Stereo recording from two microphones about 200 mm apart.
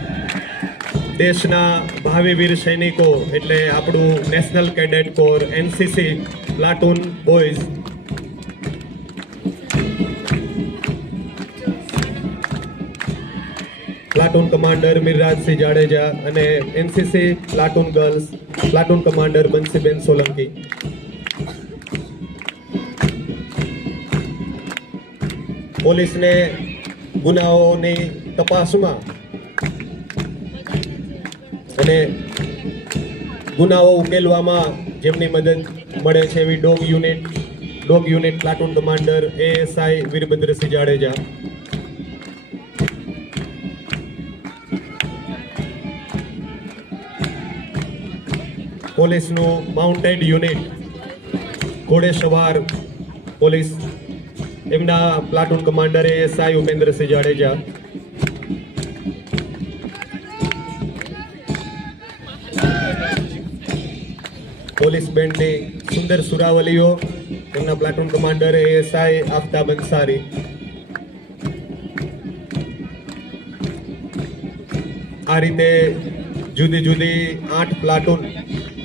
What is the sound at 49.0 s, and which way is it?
Speech, 70° left (ahead or behind).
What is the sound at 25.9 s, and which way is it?
A man's voice, 60° left (ahead or behind).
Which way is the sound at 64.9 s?
65° left (ahead or behind).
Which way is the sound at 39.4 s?
70° left (ahead or behind).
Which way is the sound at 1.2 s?
65° left (ahead or behind).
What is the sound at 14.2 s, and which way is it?
A man's voice, 55° left (ahead or behind).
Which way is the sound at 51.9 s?
65° left (ahead or behind).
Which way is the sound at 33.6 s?
70° left (ahead or behind).